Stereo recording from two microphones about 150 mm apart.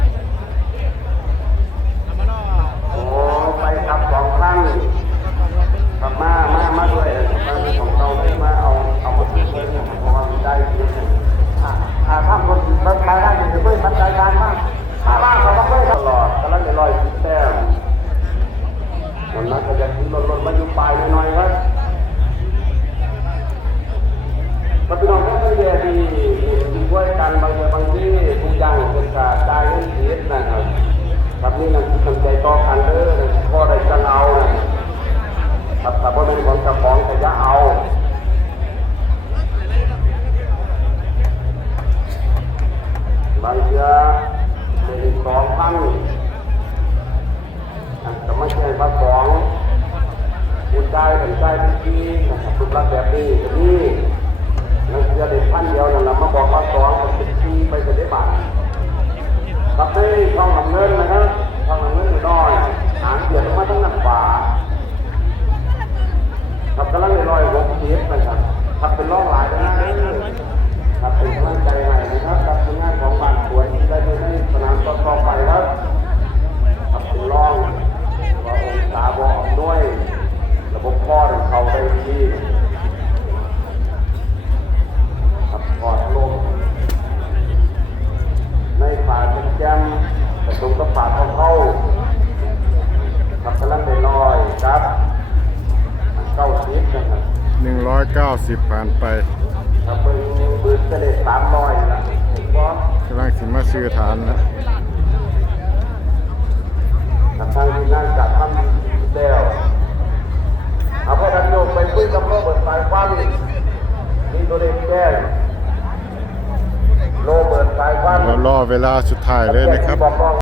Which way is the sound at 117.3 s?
5° right (ahead or behind).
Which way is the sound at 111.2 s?
30° right (ahead or behind).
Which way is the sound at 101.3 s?
30° right (ahead or behind).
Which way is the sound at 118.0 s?
30° right (ahead or behind).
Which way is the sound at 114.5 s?
35° right (ahead or behind).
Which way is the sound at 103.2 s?
25° right (ahead or behind).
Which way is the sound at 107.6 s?
35° right (ahead or behind).